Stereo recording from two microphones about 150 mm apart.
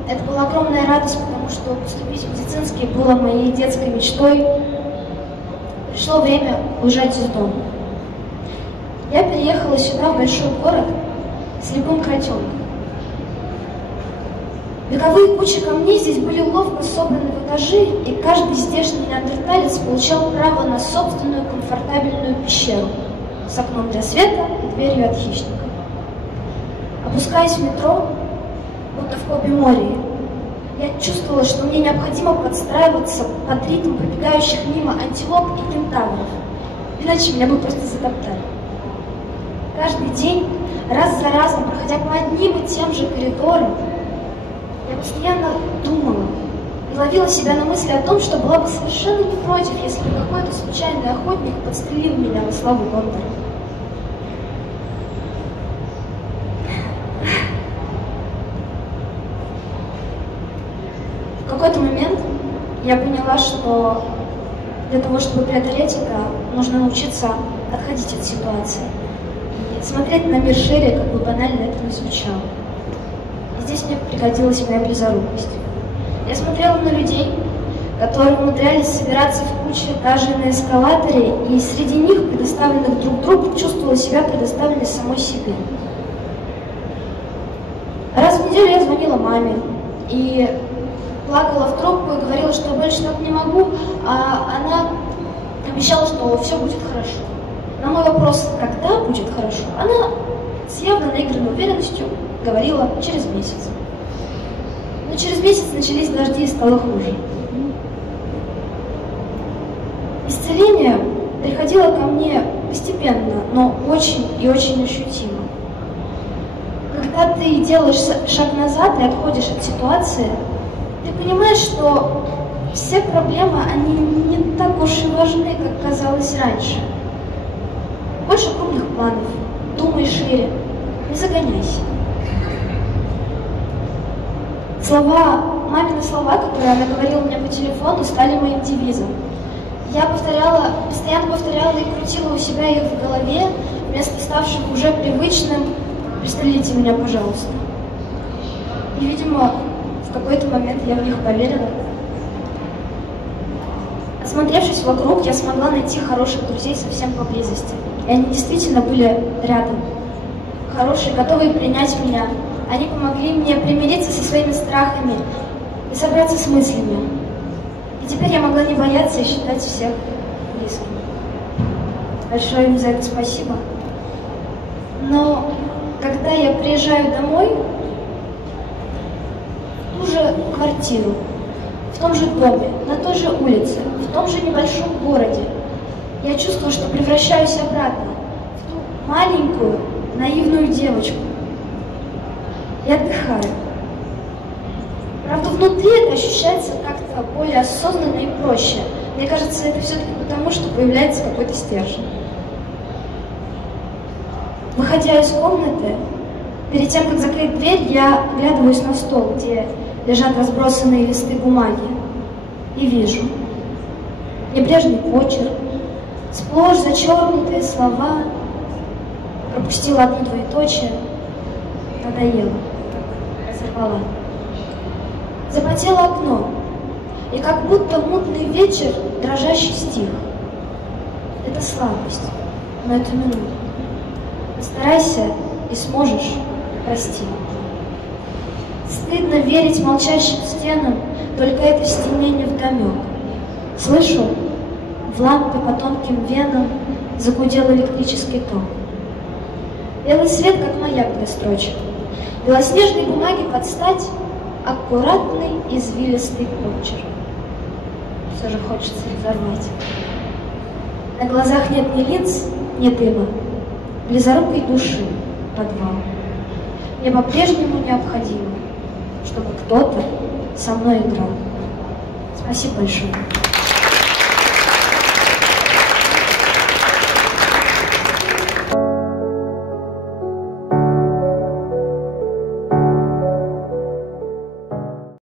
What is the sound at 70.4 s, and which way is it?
A woman's voice, 15° left (ahead or behind).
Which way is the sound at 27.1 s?
15° left (ahead or behind).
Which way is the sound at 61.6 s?
15° left (ahead or behind).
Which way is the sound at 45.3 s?
15° left (ahead or behind).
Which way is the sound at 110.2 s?
15° left (ahead or behind).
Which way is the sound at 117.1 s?
15° left (ahead or behind).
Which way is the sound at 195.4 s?
15° left (ahead or behind).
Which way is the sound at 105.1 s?
15° left (ahead or behind).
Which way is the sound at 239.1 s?
15° left (ahead or behind).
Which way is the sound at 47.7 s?
15° left (ahead or behind).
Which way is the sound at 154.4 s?
15° left (ahead or behind).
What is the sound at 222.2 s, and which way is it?
A woman's voice, 15° left (ahead or behind).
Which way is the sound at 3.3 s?
15° left (ahead or behind).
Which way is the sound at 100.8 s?
15° left (ahead or behind).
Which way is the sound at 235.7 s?
15° left (ahead or behind).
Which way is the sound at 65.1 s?
15° left (ahead or behind).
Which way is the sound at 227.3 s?
15° left (ahead or behind).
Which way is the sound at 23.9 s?
15° left (ahead or behind).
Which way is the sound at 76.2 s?
15° left (ahead or behind).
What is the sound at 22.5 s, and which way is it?
A woman's voice, 15° left (ahead or behind).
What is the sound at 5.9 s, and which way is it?
A woman's voice, 15° left (ahead or behind).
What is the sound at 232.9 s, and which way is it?
A woman's voice, 15° left (ahead or behind).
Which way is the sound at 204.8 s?
15° left (ahead or behind).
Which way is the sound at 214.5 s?
15° left (ahead or behind).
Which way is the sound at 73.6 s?
15° left (ahead or behind).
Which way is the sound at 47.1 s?
15° left (ahead or behind).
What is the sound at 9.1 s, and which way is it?
A woman's voice, 15° left (ahead or behind).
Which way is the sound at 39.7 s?
15° left (ahead or behind).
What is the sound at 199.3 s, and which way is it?
A woman's voice, 15° left (ahead or behind).